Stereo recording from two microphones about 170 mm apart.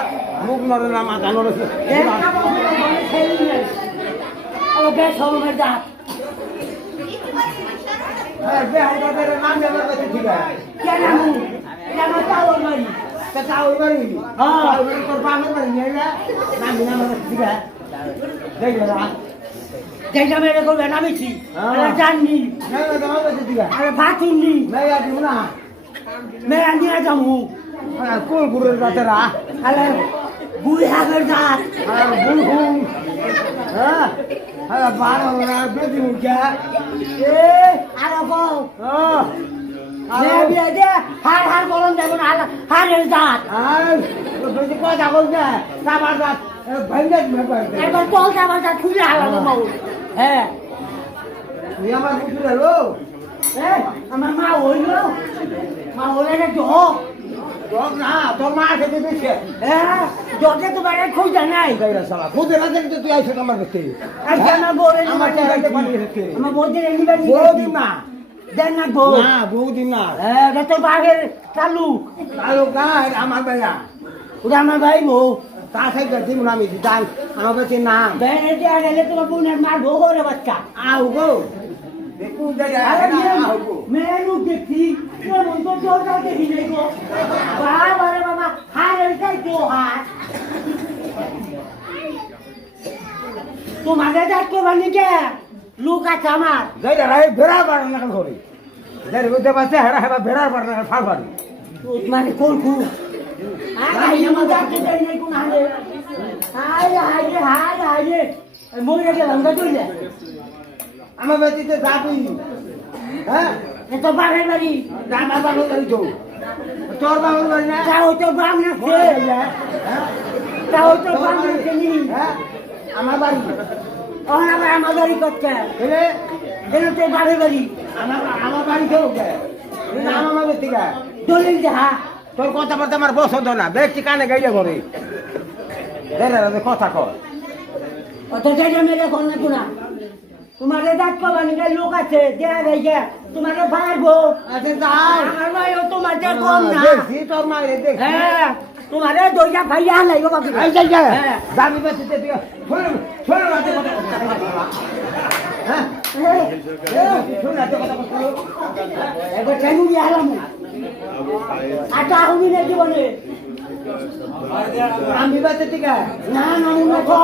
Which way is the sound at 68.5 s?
15° left (ahead or behind).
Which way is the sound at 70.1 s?
15° left (ahead or behind).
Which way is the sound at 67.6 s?
20° right (ahead or behind).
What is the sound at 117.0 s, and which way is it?
Speech, centre (ahead or behind).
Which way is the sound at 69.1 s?
40° right (ahead or behind).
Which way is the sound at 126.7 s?
15° left (ahead or behind).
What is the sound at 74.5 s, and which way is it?
A woman's voice, 20° left (ahead or behind).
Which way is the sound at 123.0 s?
15° right (ahead or behind).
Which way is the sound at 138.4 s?
30° left (ahead or behind).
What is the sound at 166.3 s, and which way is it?
A woman's voice, 25° left (ahead or behind).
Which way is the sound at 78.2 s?
35° left (ahead or behind).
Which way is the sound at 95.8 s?
Centre (ahead or behind).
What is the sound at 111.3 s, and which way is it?
Speech, 20° right (ahead or behind).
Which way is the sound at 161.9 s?
25° left (ahead or behind).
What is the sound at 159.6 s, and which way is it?
A woman's voice, 20° left (ahead or behind).